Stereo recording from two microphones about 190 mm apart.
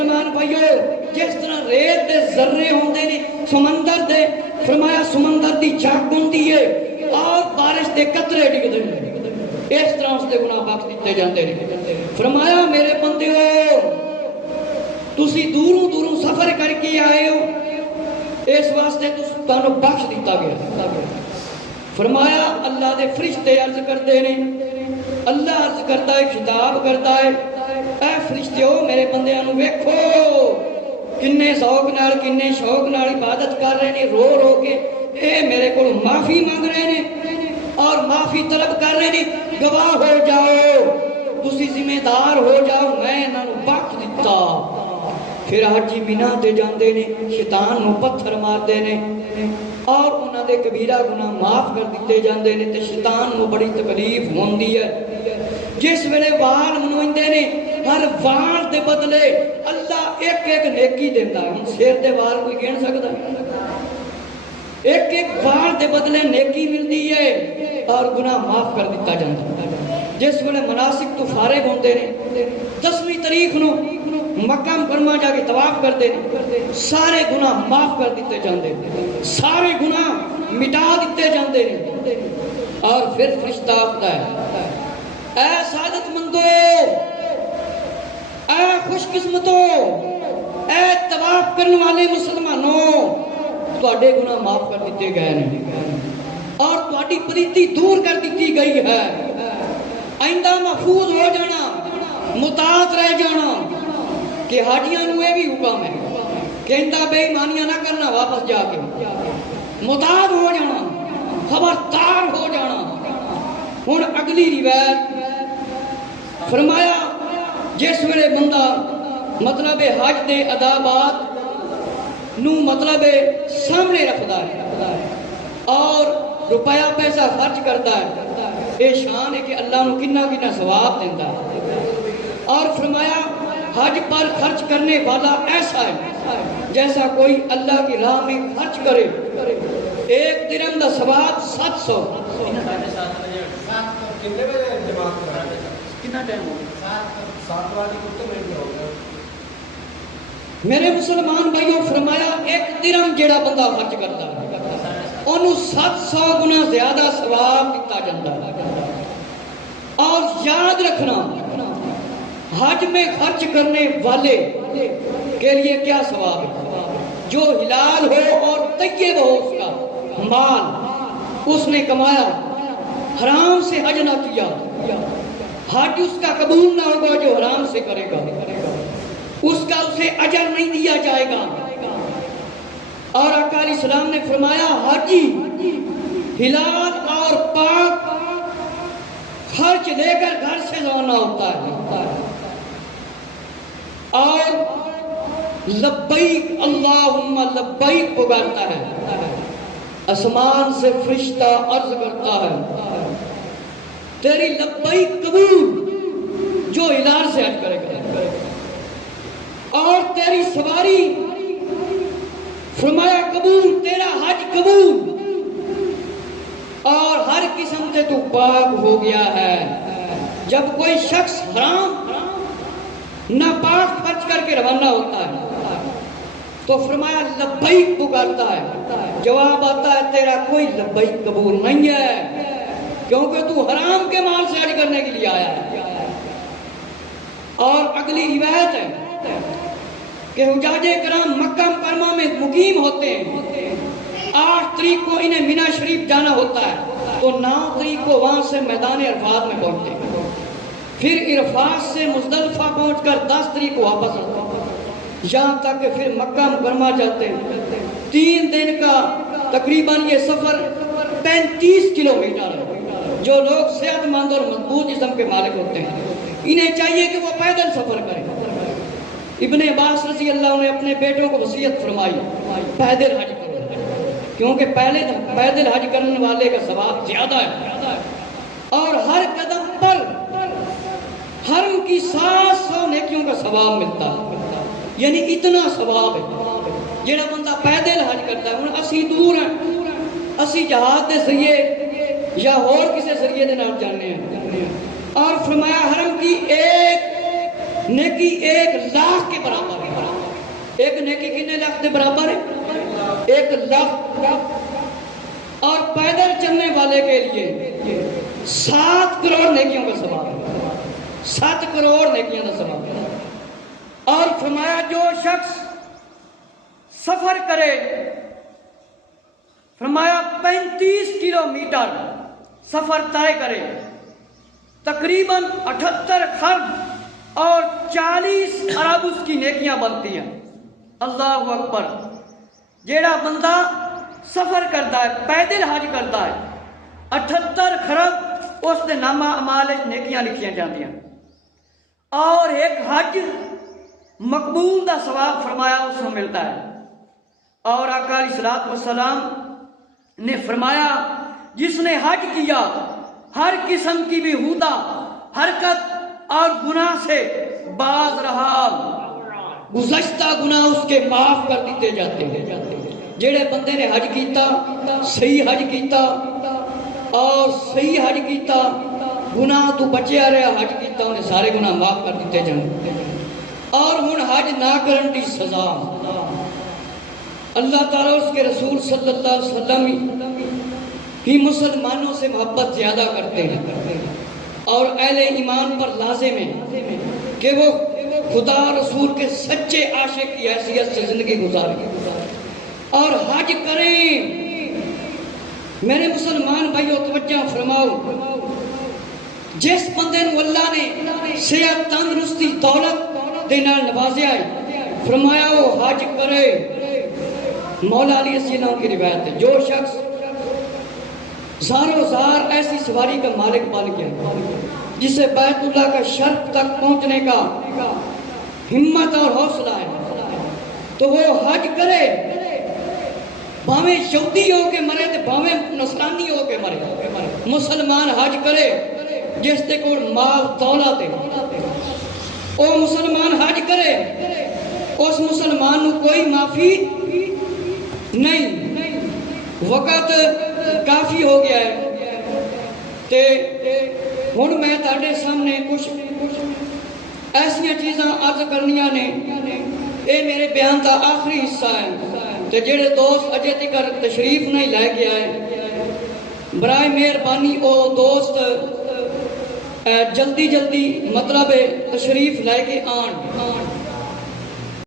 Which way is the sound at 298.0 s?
50° right (ahead or behind).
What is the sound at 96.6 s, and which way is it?
Speech, 50° right (ahead or behind).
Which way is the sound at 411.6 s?
50° right (ahead or behind).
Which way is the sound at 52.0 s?
50° right (ahead or behind).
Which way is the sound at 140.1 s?
50° right (ahead or behind).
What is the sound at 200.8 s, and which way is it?
A man's voice, 50° right (ahead or behind).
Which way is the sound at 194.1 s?
50° right (ahead or behind).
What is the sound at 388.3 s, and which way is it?
A man's voice, 50° right (ahead or behind).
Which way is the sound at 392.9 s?
50° right (ahead or behind).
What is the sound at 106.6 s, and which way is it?
Speech, 50° right (ahead or behind).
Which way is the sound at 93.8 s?
50° right (ahead or behind).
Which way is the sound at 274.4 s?
50° right (ahead or behind).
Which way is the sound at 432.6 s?
50° right (ahead or behind).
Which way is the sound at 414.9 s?
50° right (ahead or behind).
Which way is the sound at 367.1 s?
50° right (ahead or behind).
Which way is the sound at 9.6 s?
50° right (ahead or behind).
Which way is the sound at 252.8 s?
50° right (ahead or behind).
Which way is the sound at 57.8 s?
50° right (ahead or behind).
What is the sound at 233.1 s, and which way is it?
Speech, 45° right (ahead or behind).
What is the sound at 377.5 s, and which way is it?
A man's voice, 50° right (ahead or behind).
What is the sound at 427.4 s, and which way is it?
A man's voice, 50° right (ahead or behind).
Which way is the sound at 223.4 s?
50° right (ahead or behind).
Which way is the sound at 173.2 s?
50° right (ahead or behind).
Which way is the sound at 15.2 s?
50° right (ahead or behind).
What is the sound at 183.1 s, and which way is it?
A man's voice, 50° right (ahead or behind).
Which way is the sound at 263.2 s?
50° right (ahead or behind).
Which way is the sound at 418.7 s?
45° right (ahead or behind).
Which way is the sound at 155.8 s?
50° right (ahead or behind).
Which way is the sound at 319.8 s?
10° right (ahead or behind).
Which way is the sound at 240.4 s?
50° right (ahead or behind).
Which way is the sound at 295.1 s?
50° right (ahead or behind).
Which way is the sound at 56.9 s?
50° right (ahead or behind).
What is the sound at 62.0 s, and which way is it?
A man's voice, 50° right (ahead or behind).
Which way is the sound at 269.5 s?
50° right (ahead or behind).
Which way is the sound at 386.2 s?
50° right (ahead or behind).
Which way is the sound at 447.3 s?
50° right (ahead or behind).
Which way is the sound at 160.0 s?
50° right (ahead or behind).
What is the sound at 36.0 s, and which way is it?
Speech, 50° right (ahead or behind).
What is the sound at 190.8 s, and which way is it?
A man's voice, 50° right (ahead or behind).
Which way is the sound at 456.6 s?
50° right (ahead or behind).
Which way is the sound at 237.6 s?
50° right (ahead or behind).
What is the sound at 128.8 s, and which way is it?
A man's voice, 50° right (ahead or behind).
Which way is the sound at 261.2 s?
50° right (ahead or behind).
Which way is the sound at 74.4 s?
50° right (ahead or behind).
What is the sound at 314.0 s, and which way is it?
A man's voice, 50° right (ahead or behind).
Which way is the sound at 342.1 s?
10° right (ahead or behind).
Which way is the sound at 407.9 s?
50° right (ahead or behind).